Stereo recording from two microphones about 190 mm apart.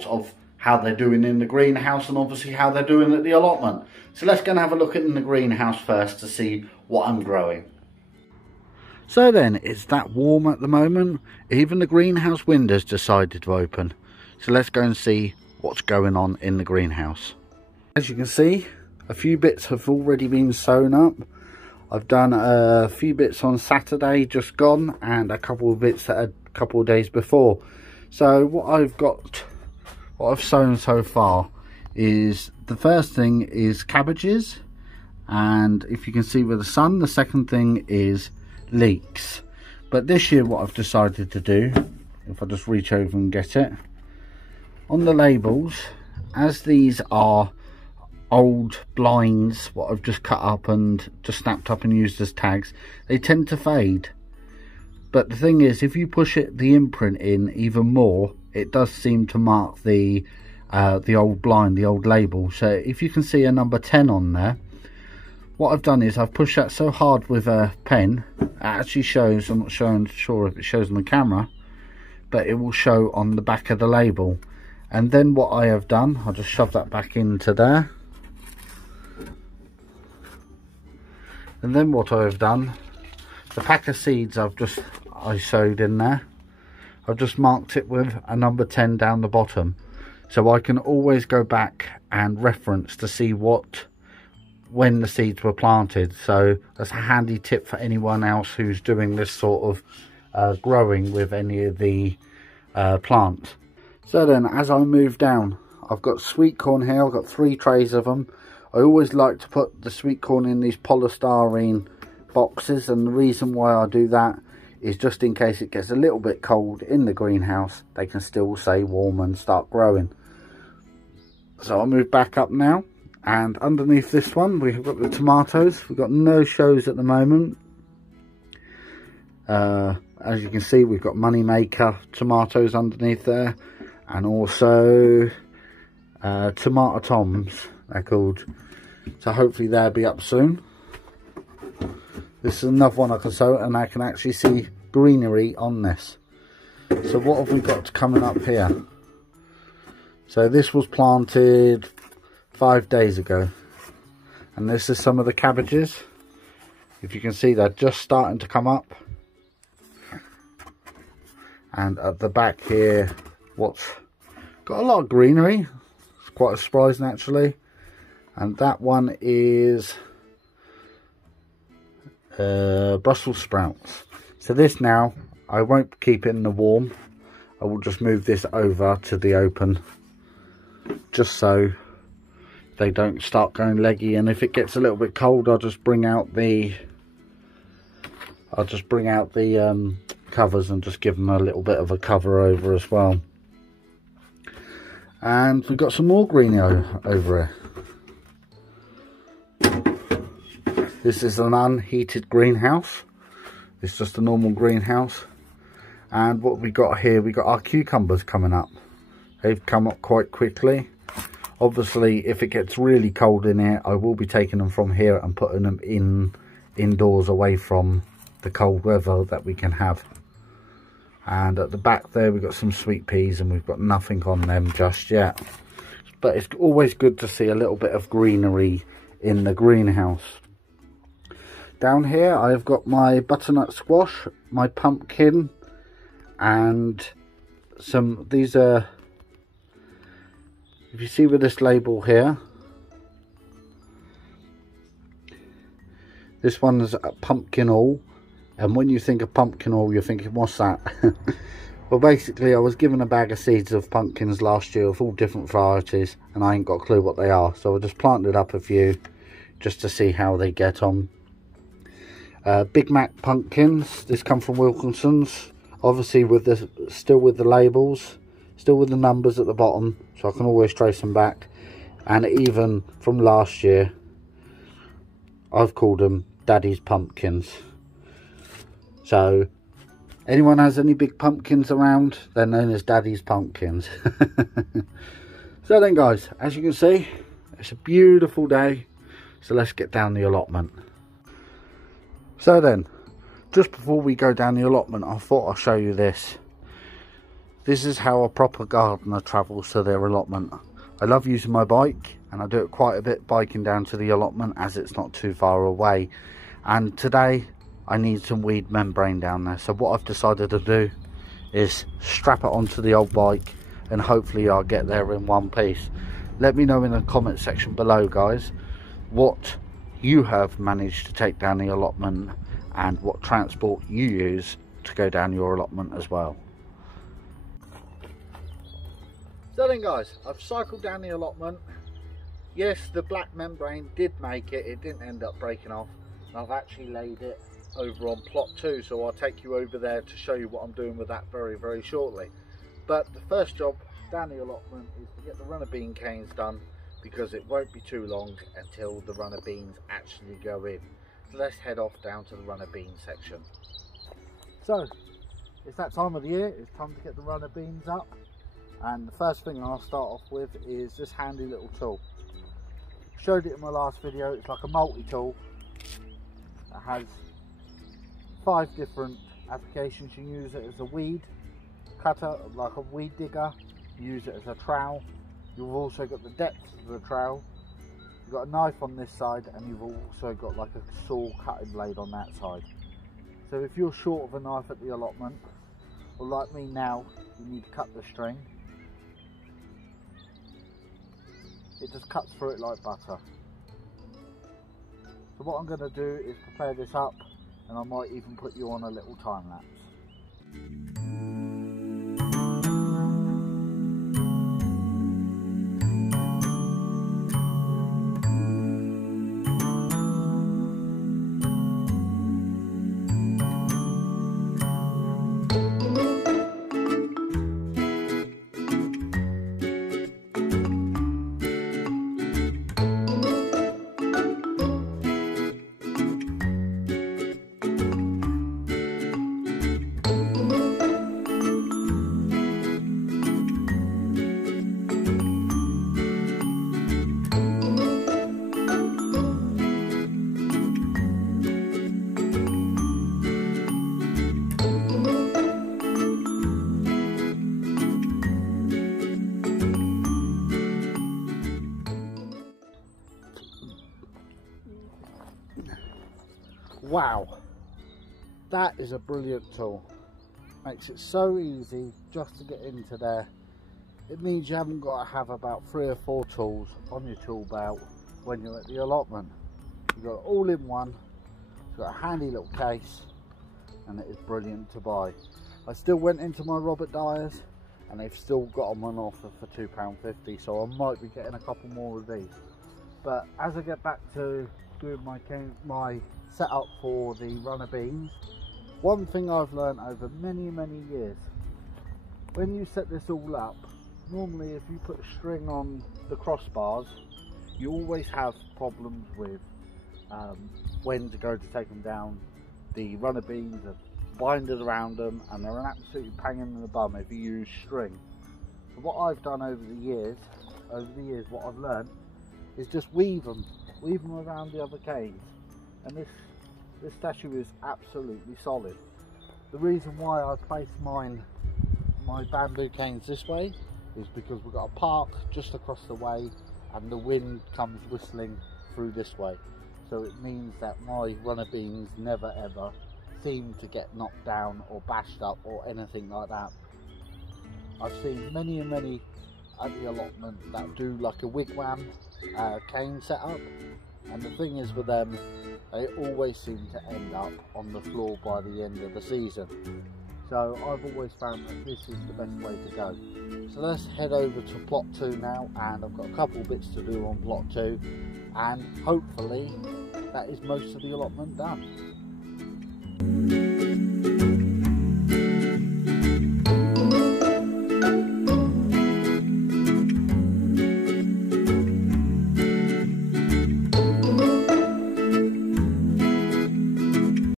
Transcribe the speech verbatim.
of how they're doing in the greenhouse and obviously how they're doing at the allotment. So let's go and have a look at in the greenhouse first to see what I'm growing. So then, it's that warm at the moment, even the greenhouse windows decided to open. So let's go and see what's going on in the greenhouse. As you can see, a few bits have already been sown up. I've done a few bits on Saturday just gone and a couple of bits a couple of days before. So what I've got, what I've sown so far is, the first thing is cabbages, and if you can see with the sun, the second thing is leeks. But this year what I've decided to do, if I just reach over and get it, on the labels, as these are old blinds what I've just cut up and just snapped up and used as tags, they tend to fade. But the thing is, if you push it the imprint in even more, it does seem to mark the uh, the old blind, the old label. So if you can see a number ten on there, what I've done is I've pushed that so hard with a pen, it actually shows, I'm not showing, sure if it shows on the camera, but it will show on the back of the label. And then what I have done, I'll just shove that back into there. And then what I have done, the pack of seeds I've just, I sowed in there, I've just marked it with a number ten down the bottom. So I can always go back and reference to see what, when the seeds were planted. So that's a handy tip for anyone else who's doing this sort of uh, growing with any of the uh, plants. So then, as I move down, I've got sweet corn here. I've got three trays of them. I always like to put the sweet corn in these polystyrene boxes, and the reason why I do that is just in case it gets a little bit cold in the greenhouse, they can still stay warm and start growing. So I'll move back up now, and underneath this one we've got the tomatoes. We've got no shows at the moment. Uh, as you can see, we've got Moneymaker tomatoes underneath there, and also uh, Tomato Toms, they're called. So hopefully they'll be up soon. This is another one I can sow, and I can actually see greenery on this. So what have we got coming up here? So this was planted five days ago, and this is some of the cabbages. If you can see, they're just starting to come up. And at the back here, what's got a lot of greenery. It's quite surprising actually. And that one is uh, Brussels sprouts. So this now, I won't keep it in the warm. I will just move this over to the open, just so they don't start going leggy. And if it gets a little bit cold, I'll just bring out the I'll just bring out the um, covers and just give them a little bit of a cover over as well. And we've got some more greenery over here. This is an unheated greenhouse. It's just a normal greenhouse. And what we got here, we got our cucumbers coming up. They've come up quite quickly. Obviously, if it gets really cold in here, I will be taking them from here and putting them in indoors, away from the cold weather that we can have. And at the back there, we've got some sweet peas, and we've got nothing on them just yet. But it's always good to see a little bit of greenery in the greenhouse. Down here, I've got my butternut squash, my pumpkin, and some, these are, if you see with this label here, this one's a pumpkin all. And when you think of pumpkin oil, you're thinking, what's that? Well, basically, I was given a bag of seeds of pumpkins last year of all different varieties, and I ain't got a clue what they are. So I just planted up a few just to see how they get on. Uh, Big Mac pumpkins. This come from Wilkinson's. Obviously, with the still with the labels, still with the numbers at the bottom, so I can always trace them back. And even from last year, I've called them Daddy's pumpkins. So, anyone has any big pumpkins around, they're known as Daddy's pumpkins. So then guys, as you can see, it's a beautiful day. So let's get down the allotment. So then, just before we go down the allotment, I thought I'll show you this. This is how a proper gardener travels to their allotment. I love using my bike, and I do it quite a bit biking down to the allotment as it's not too far away. And today I need some weed membrane down there, so what I've decided to do is strap it onto the old bike, and hopefully I'll get there in one piece. Let me know in the comment section below, guys, what you have managed to take down the allotment and what transport you use to go down your allotment as well. So then guys, I've cycled down the allotment. Yes, the black membrane did make it, it didn't end up breaking off. And I've actually laid it over on plot two, so I'll take you over there to show you what I'm doing with that very very shortly. But the first job down the allotment is to get the runner bean canes done, because it won't be too long until the runner beans actually go in. So let's head off down to the runner bean section. So it's that time of the year, it's time to get the runner beans up, and the first thing I'll start off with is this handy little tool. Showed it in my last video. It's like a multi-tool that has five different applications. You use it as a weed cutter, like a weed digger, you use it as a trowel. You've also got the depth of the trowel, you've got a knife on this side, and you've also got like a saw cutting blade on that side. So if you're short of a knife at the allotment, or like me now, you need to cut the string, it just cuts through it like butter. So what I'm going to do is prepare this up, and I might even put you on a little time lapse. Wow, that is a brilliant tool. Makes it so easy just to get into there. It means you haven't got to have about three or four tools on your tool belt when you're at the allotment. You've got it all in one. It's got a handy little case, and it is brilliant to buy. I still went into my Robert Dyers, and they've still got them on offer for two pounds fifty, so I might be getting a couple more of these. But as I get back to doing my my setup for the runner beans, one thing I've learned over many many years, when you set this all up, normally if you put string on the crossbars, you always have problems with um, when to go to take them down. The runner beans are binded around them, and they're an absolute pain in the bum if you use string. So what I've done over the years, over the years, what I've learned is just weave them, weave them around the other canes, and this this statue is absolutely solid. The reason why I placed mine, my bamboo canes this way, is because we've got a park just across the way, and the wind comes whistling through this way, so it means that my runner beans never ever seem to get knocked down or bashed up or anything like that. I've seen many and many at the allotment that do like a wigwam uh, cane setup, and the thing is with them, they always seem to end up on the floor by the end of the season. So I've always found that this is the best way to go. So let's head over to plot two now, and I've got a couple of bits to do on plot two, and hopefully that is most of the allotment done.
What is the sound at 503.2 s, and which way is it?
Speech, centre (ahead or behind).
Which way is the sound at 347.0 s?
5° right (ahead or behind).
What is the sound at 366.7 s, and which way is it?
Speech, 10° left (ahead or behind).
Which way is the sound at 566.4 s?
Centre (ahead or behind).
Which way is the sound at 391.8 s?
15° left (ahead or behind).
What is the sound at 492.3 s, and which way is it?
Speech, 15° left (ahead or behind).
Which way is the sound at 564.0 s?
Centre (ahead or behind).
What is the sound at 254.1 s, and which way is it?
Speech, centre (ahead or behind).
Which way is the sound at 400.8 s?
Centre (ahead or behind).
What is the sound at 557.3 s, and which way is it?
Speech, 20° left (ahead or behind).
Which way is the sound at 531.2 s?
25° left (ahead or behind).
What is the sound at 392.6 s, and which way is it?
Speech, 5° right (ahead or behind).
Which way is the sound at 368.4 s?
15° left (ahead or behind).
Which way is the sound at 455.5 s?
50° left (ahead or behind).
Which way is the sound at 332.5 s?
5° right (ahead or behind).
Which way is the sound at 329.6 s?
5° right (ahead or behind).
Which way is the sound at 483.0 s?
15° left (ahead or behind).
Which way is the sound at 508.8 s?
10° left (ahead or behind).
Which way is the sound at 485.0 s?
15° left (ahead or behind).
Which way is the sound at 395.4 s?
15° left (ahead or behind).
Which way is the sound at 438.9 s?
Centre (ahead or behind).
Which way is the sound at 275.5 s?
Centre (ahead or behind).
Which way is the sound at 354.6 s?
15° left (ahead or behind).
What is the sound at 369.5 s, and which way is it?
Speech, 15° left (ahead or behind).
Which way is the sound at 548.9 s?
25° left (ahead or behind).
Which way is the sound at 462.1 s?
15° left (ahead or behind).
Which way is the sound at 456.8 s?
20° left (ahead or behind).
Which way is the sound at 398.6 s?
15° left (ahead or behind).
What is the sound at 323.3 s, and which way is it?
Speech, 10° left (ahead or behind).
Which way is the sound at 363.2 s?
15° left (ahead or behind).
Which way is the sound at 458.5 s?
20° left (ahead or behind).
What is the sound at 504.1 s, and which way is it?
Speech, 10° left (ahead or behind).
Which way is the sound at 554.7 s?
20° left (ahead or behind).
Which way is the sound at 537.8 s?
20° left (ahead or behind).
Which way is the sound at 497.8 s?
10° left (ahead or behind).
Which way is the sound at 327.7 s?
5° right (ahead or behind).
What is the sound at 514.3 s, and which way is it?
Speech, 5° left (ahead or behind).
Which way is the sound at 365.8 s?
5° left (ahead or behind).